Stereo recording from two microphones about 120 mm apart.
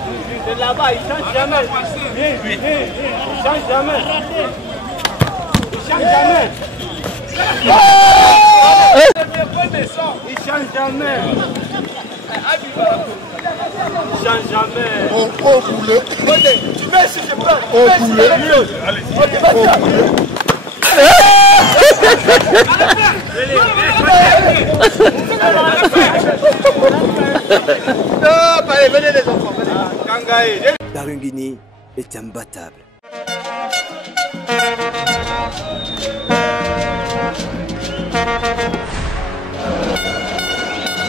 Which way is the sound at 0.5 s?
15° left (ahead or behind).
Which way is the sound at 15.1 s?
40° right (ahead or behind).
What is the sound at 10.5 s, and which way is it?
Speech, 25° left (ahead or behind).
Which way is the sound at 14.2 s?
20° left (ahead or behind).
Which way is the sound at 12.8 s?
25° left (ahead or behind).